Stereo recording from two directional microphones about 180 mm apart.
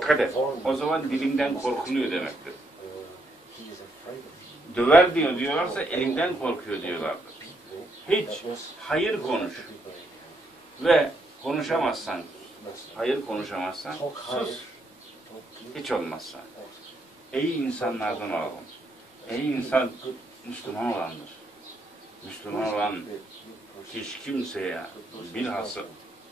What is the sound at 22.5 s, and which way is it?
A man's voice, 5° left (ahead or behind).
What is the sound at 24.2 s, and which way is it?
Speech, 5° left (ahead or behind).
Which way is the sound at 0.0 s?
Centre (ahead or behind).